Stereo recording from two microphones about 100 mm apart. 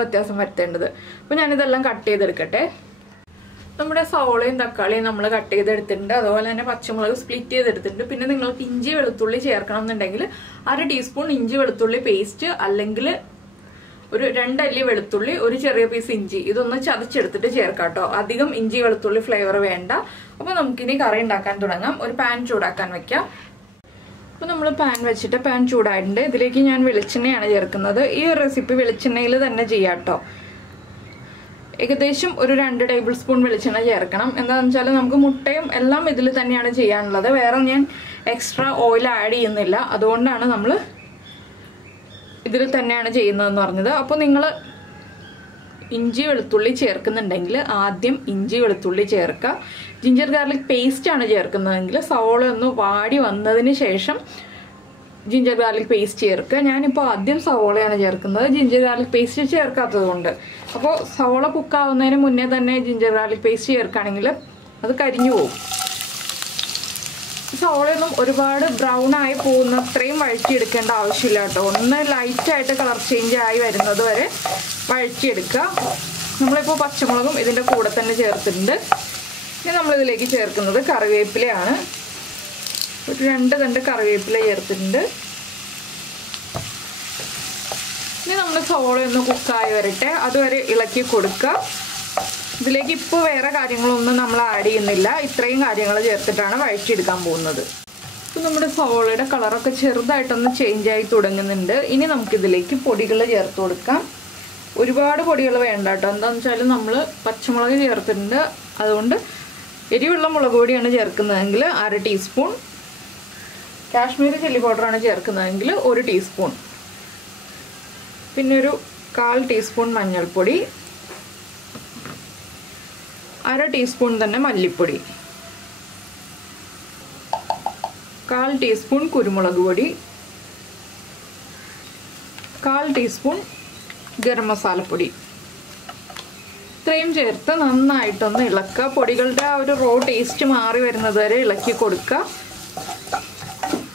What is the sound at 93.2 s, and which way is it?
Speech, 55° left (ahead or behind).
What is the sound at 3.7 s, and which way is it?
A woman's voice, 25° left (ahead or behind).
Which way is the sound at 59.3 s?
45° left (ahead or behind).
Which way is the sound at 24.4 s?
45° left (ahead or behind).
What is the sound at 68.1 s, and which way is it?
A woman's voice, 55° left (ahead or behind).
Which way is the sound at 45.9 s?
40° left (ahead or behind).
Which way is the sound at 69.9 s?
50° left (ahead or behind).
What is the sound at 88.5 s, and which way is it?
Speech, 45° left (ahead or behind).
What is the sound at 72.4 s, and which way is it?
Speech, 50° left (ahead or behind).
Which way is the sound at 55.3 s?
45° left (ahead or behind).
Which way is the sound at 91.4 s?
65° left (ahead or behind).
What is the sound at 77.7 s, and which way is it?
Speech, 65° left (ahead or behind).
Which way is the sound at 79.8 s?
45° left (ahead or behind).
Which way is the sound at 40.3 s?
65° left (ahead or behind).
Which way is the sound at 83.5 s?
55° left (ahead or behind).